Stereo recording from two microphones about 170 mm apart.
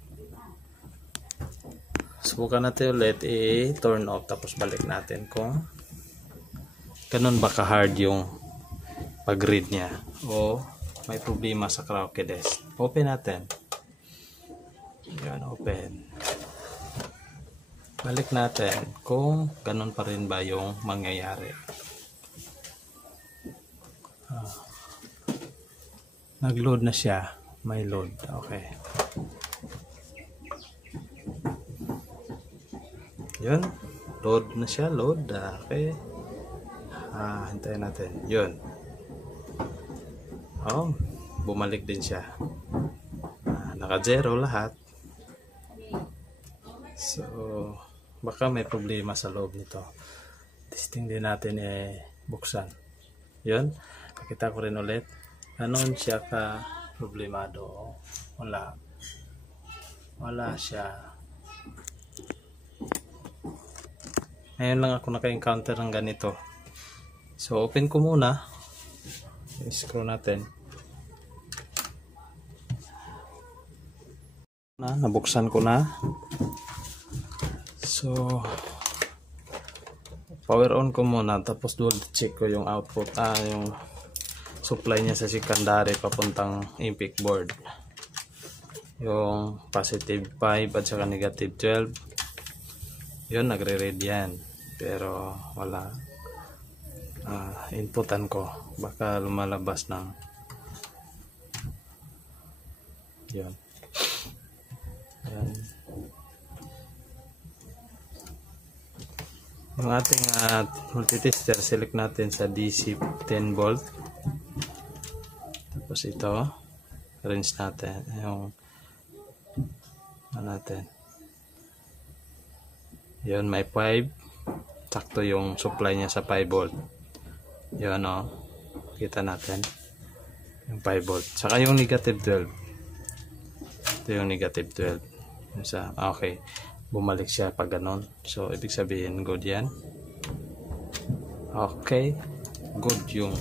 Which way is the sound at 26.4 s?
5° right (ahead or behind).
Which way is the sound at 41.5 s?
5° right (ahead or behind).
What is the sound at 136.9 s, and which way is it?
Speech, 25° right (ahead or behind).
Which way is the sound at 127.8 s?
5° right (ahead or behind).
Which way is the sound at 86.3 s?
Centre (ahead or behind).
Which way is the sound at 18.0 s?
5° right (ahead or behind).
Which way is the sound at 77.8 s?
5° left (ahead or behind).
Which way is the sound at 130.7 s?
5° right (ahead or behind).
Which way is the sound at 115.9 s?
Centre (ahead or behind).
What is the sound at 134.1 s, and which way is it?
Speech, 5° left (ahead or behind).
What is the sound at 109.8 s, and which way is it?
Ratchet, 20° right (ahead or behind).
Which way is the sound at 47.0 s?
Centre (ahead or behind).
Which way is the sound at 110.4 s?
10° right (ahead or behind).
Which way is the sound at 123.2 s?
5° right (ahead or behind).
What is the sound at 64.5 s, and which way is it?
Speech, 5° right (ahead or behind).